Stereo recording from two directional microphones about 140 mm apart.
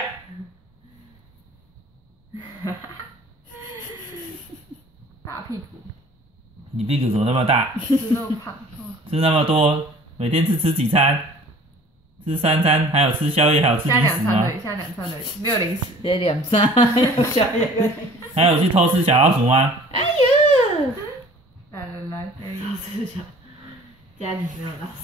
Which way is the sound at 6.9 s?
45° right (ahead or behind).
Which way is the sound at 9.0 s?
40° right (ahead or behind).